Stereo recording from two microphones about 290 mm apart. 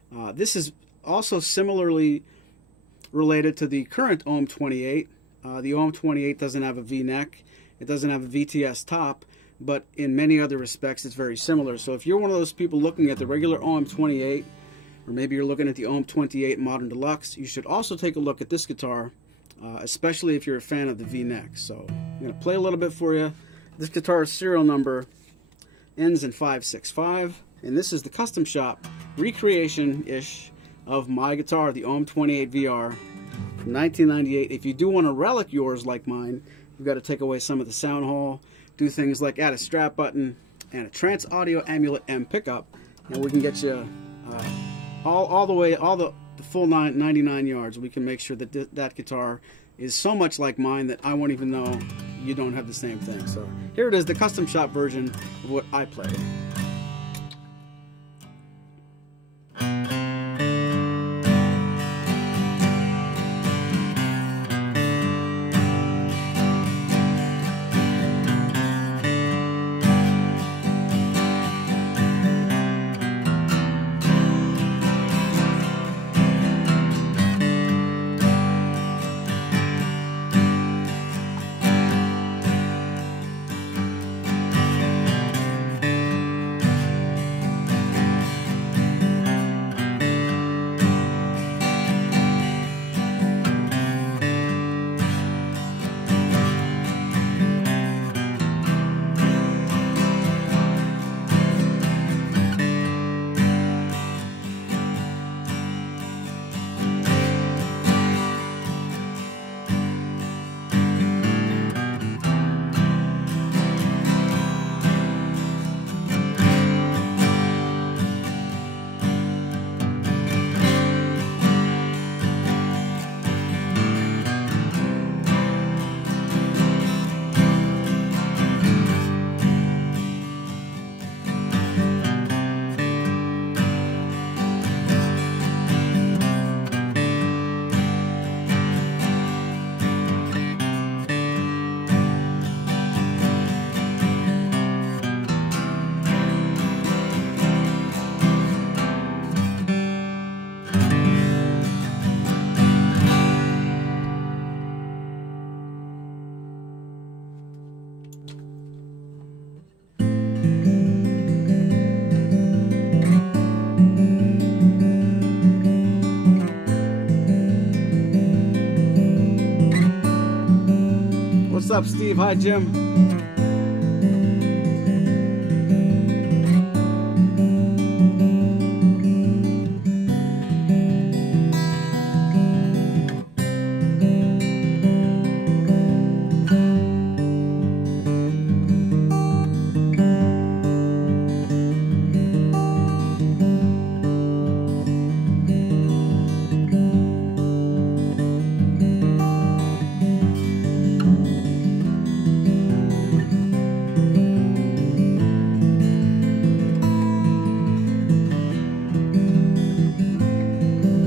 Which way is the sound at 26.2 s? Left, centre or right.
Left.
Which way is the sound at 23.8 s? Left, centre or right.
Centre.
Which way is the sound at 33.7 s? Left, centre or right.
Centre.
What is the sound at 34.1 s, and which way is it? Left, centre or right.
Speech, left.